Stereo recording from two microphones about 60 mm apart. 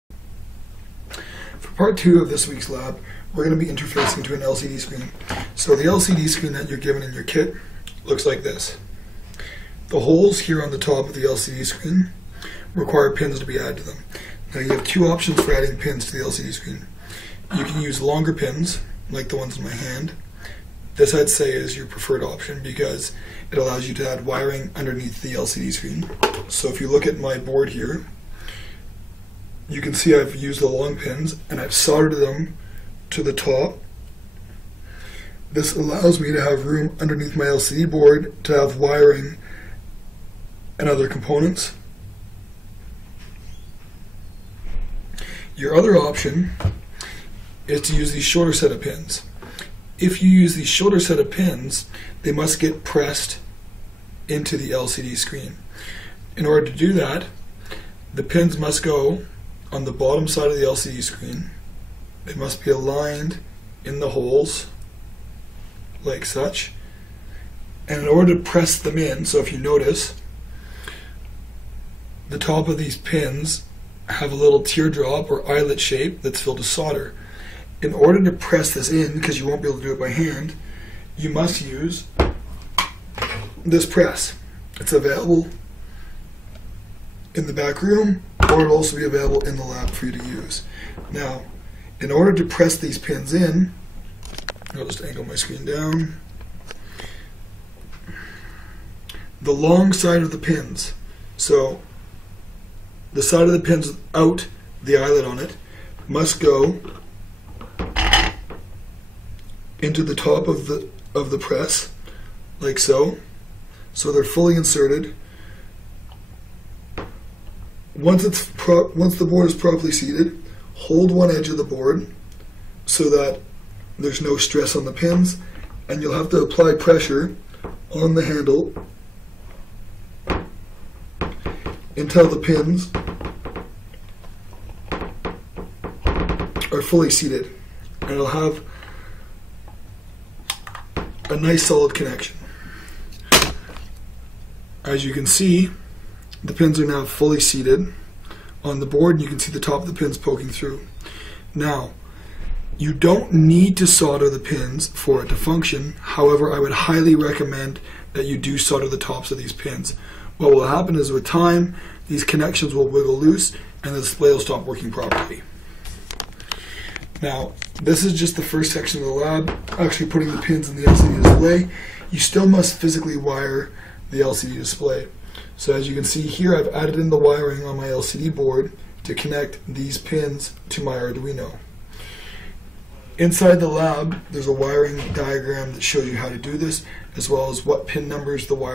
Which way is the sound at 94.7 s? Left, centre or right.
Centre.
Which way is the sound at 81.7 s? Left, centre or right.
Right.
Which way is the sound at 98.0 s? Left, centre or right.
Centre.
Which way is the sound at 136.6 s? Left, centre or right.
Centre.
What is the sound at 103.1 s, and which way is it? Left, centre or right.
Speech, centre.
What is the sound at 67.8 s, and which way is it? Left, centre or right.
Speech, centre.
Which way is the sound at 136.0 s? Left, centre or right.
Right.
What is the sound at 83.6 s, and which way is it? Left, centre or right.
Speech, centre.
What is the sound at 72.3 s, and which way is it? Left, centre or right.
Speech, centre.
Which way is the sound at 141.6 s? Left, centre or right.
Centre.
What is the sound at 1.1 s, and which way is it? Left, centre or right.
Speech, centre.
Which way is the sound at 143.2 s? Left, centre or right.
Centre.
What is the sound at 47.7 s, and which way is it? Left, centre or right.
Speech, centre.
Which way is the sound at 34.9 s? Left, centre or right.
Centre.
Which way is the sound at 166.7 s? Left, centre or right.
Centre.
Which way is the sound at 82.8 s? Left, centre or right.
Right.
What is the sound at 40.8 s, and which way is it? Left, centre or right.
A man's voice, centre.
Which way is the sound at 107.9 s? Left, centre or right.
Right.